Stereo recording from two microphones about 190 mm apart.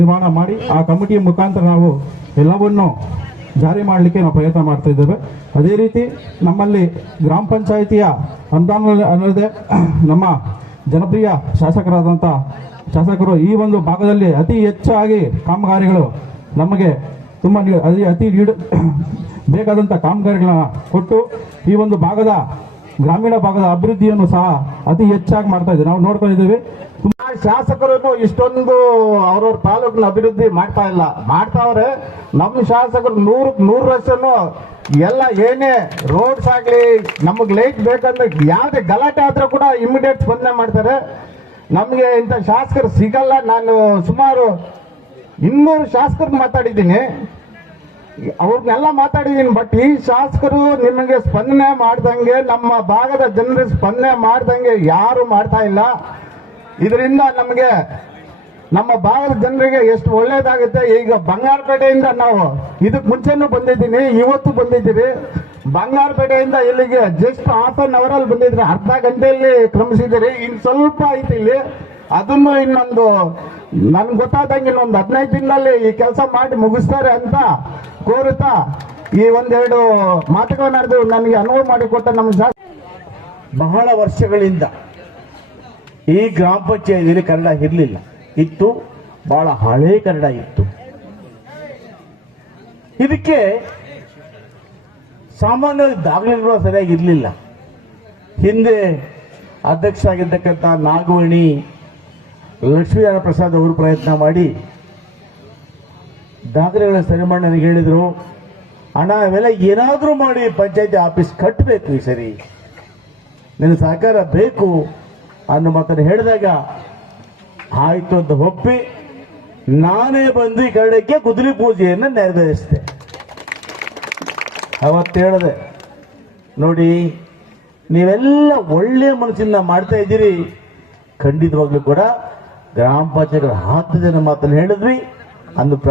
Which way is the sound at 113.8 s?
90° right.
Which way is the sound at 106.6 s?
80° right.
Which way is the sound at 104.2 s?
70° right (ahead or behind).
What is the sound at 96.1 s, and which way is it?
A man's voice, 85° right.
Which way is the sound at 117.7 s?
85° right.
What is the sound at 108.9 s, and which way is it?
A man's voice, 75° right (ahead or behind).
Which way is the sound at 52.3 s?
60° right (ahead or behind).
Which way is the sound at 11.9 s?
45° right (ahead or behind).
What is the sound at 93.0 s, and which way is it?
A man's voice, 85° right.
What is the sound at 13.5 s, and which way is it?
A man's voice, 55° right (ahead or behind).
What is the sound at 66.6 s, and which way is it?
Speech, 75° right (ahead or behind).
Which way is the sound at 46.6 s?
70° right (ahead or behind).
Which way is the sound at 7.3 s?
50° right (ahead or behind).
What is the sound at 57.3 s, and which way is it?
Speech, 75° right (ahead or behind).